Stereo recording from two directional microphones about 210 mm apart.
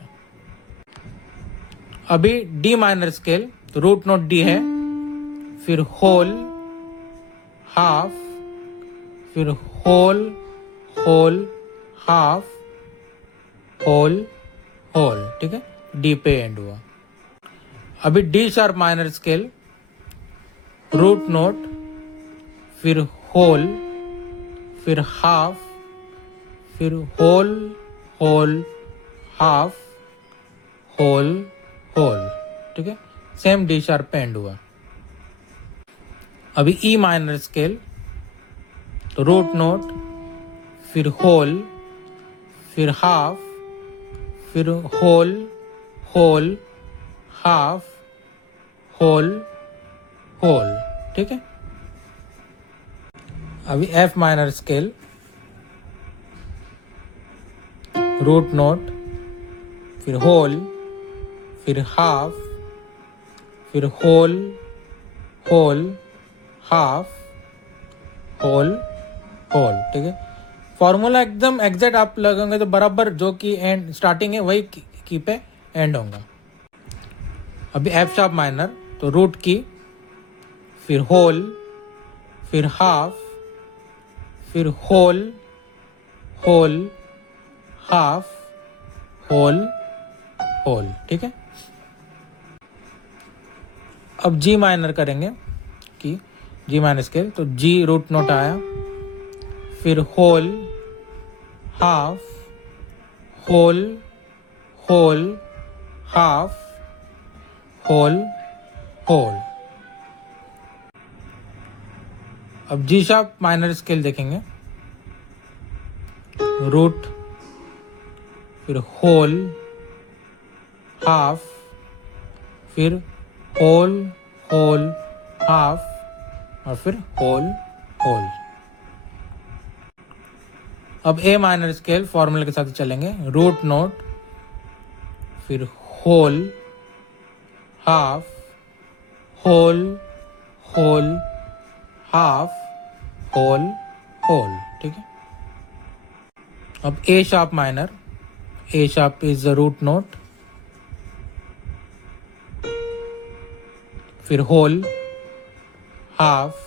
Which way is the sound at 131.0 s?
30° left (ahead or behind).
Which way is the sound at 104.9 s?
30° left (ahead or behind).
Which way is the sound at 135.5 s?
30° left (ahead or behind).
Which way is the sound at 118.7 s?
30° left (ahead or behind).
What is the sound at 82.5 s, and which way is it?
Speech, 30° left (ahead or behind).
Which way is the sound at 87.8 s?
30° left (ahead or behind).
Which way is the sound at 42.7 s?
30° left (ahead or behind).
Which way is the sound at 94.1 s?
30° left (ahead or behind).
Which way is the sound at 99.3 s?
30° left (ahead or behind).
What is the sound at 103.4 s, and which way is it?
Speech, 30° left (ahead or behind).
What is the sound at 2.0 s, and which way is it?
Speech, 35° left (ahead or behind).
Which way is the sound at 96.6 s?
30° left (ahead or behind).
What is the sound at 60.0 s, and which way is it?
Speech, 25° left (ahead or behind).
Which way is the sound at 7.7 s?
35° left (ahead or behind).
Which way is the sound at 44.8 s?
30° left (ahead or behind).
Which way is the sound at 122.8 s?
30° left (ahead or behind).